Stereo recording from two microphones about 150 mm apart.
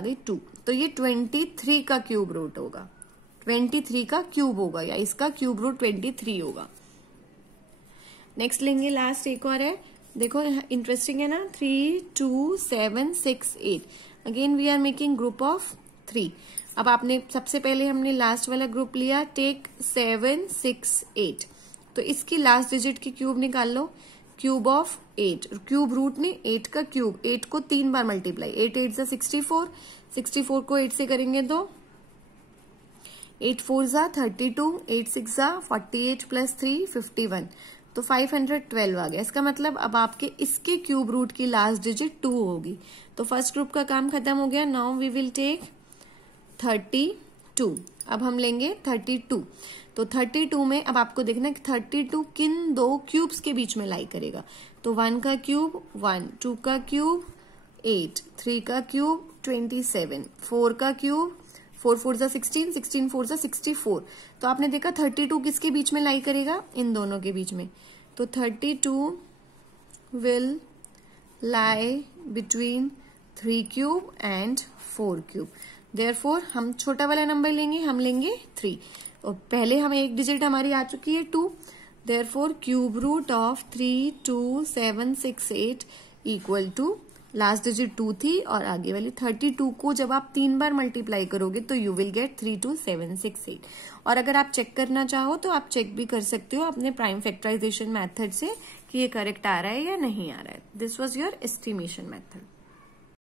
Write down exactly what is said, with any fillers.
To, तो ये twenty three का क्यूब रूट होगा, ट्वेंटी थ्री का क्यूब होगा या इसका क्यूब रूट ट्वेंटी थ्री होगा। नेक्स्ट लेंगे लास्ट एक और है, देखो इंटरेस्टिंग है ना, three to seven six eight, again we are making group of three. अब आपने सबसे पहले हमने लास्ट वाला ग्रुप लिया, टेक सेवन सिक्स एट, तो इसकी लास्ट डिजिट की क्यूब निकाल लो, cube of eight, cube root में एट का क्यूब, एट को तीन बार मल्टीप्लाई, एट एट जा सिक्सटी फोर, सिक्सटी फोर को एट से करेंगे तो एट फोर जा थर्टी टू, एट सिक्स जा forty eight plus three fifty one, तो फाइव हंड्रेड ट्वेल्व आ गया। इसका मतलब अब आपके इसके क्यूब रूट की लास्ट डिजिट टू होगी, तो फर्स्ट ग्रुप का काम खत्म हो गया। Now we will take thirty two, अब हम लेंगे थर्टी टू, तो थर्टी टू में अब आपको देखना है कि थर्टी टू किन दो क्यूब्स के बीच में लाई करेगा, तो वन का क्यूब वन, टू का क्यूब एट, थ्री का क्यूब ट्वेंटी सेवन, फोर का क्यूब फोर फोर जा सिक्सटीन, सिक्सटीन फोर जा सिक्सटी फोर, तो आपने देखा थर्टी टू किसके बीच में लाई करेगा, इन दोनों के बीच में, तो thirty two will lie between three cube and four cube, therefore हम छोटा वाला नंबर लेंगे, हम लेंगे थ्री, और पहले हमें एक डिजिट हमारी आ चुकी है to, therefore cube root of three to seven six eight equal to, last digit to थी और आगे वाली थर्टी टू को जब आप तीन बार मल्टीप्लाई करोगे तो you will get three to seven six eight. और अगर आप चेक करना चाहो तो आप चेक भी कर सकते हो अपने प्राइम फैक्टराइजेशन मेथड से कि ये करेक्ट आ रहा है या नहीं आ रहा है। This was your estimation method.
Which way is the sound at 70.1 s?
25° right (ahead or behind).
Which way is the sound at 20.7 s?
30° right (ahead or behind).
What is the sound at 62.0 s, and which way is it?
Speech, 25° right (ahead or behind).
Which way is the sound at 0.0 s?
30° right (ahead or behind).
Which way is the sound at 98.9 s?
10° right (ahead or behind).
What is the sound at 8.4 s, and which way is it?
Speech, 45° right (ahead or behind).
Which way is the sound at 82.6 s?
35° right (ahead or behind).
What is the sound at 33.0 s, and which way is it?
Speech, 30° right (ahead or behind).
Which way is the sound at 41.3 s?
25° right (ahead or behind).